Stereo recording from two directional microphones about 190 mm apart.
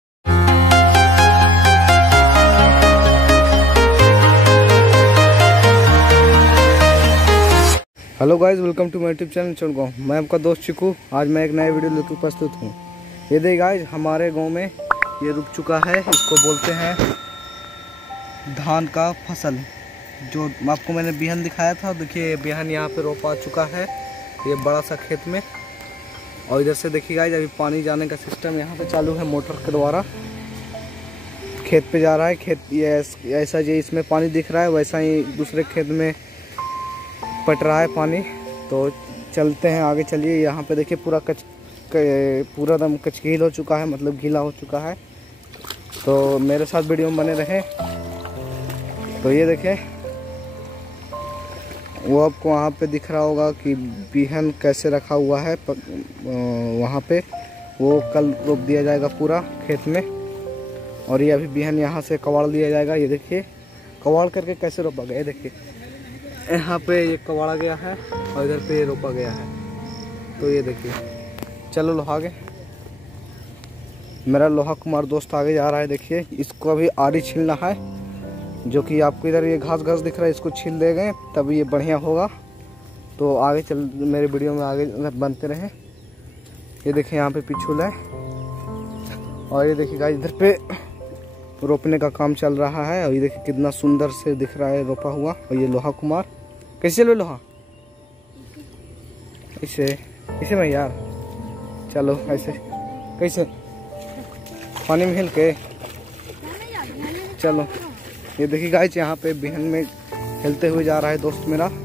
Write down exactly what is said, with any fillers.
Hello guys, welcome to my YouTube channel चोर गाँव। मैं आपका दोस्त चिकू। आज मैं एक नए वीडियो लेकर प्रस्तुत हूँ। ये देखिए गाइस, हमारे गांव में ये रुक चुका है। इसको बोलते हैं धान का फसल। जो आपको मैंने बिहन दिखाया था, देखिए बिहन यहाँ पे रोपा चुका है ये बड़ा सा खेत में। और इधर से देखिए गाइस, अभी पानी जाने का सिस्टम यहाँ पे चालू है, मोटर के द्वारा खेत पे जा रहा है। खेत ये ऐसा जो इसमें पानी दिख रहा है, वैसा ही दूसरे खेत में पट रहा है पानी। तो चलते हैं आगे, चलिए। यहाँ पे देखिए पूरा कच पूरा दम कचकील हो चुका है, मतलब गीला हो चुका है। तो मेरे साथ वीडियो में बने रहे। तो ये देखें, वो आपको वहाँ पे दिख रहा होगा कि बिहन कैसे रखा हुआ है वहाँ पे। वो कल रोप दिया जाएगा पूरा खेत में। और ये अभी बिहन यहाँ से कवाड़ दिया जाएगा। ये देखिए कवाड़ करके कैसे रोपा गया। ये देखिए यहाँ पे ये कवाड़ा गया है और इधर पे ये रोपा गया है। तो ये देखिए, चलो लोहा आगे। मेरा लोहा कुमार दोस्त आगे जा रहा है। देखिए इसको अभी आरी छीलना है, जो कि आपको इधर ये घास घास दिख रहा है, इसको छील देंगे तब ये बढ़िया होगा। तो आगे चल, मेरे वीडियो में आगे बनते रहे। ये देखिए यहाँ पे पिछुल है। और ये देखिए गाइस, इधर पे रोपने का काम चल रहा है। और ये देखिए कितना सुंदर से दिख रहा है रोपा हुआ। और ये लोहा कुमार कैसे चलो लोहा इसे इसे में यार, चलो ऐसे कैसे पानी में हिल के चलो। ये देखिए गाइस, यहाँ पे बिहन में हिलते हुए जा रहा है दोस्त मेरा।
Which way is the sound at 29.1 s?
5° right (ahead or behind).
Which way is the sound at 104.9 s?
Centre (ahead or behind).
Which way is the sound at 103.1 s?
10° right (ahead or behind).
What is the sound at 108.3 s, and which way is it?
Speech, 10° left (ahead or behind).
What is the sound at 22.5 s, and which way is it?
Speech, centre (ahead or behind).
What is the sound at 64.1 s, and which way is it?
Speech, 20° left (ahead or behind).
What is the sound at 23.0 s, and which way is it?
Speech, 20° left (ahead or behind).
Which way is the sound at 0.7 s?
Centre (ahead or behind).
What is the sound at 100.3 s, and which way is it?
Speech, 10° left (ahead or behind).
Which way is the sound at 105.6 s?
40° right (ahead or behind).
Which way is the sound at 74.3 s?
Centre (ahead or behind).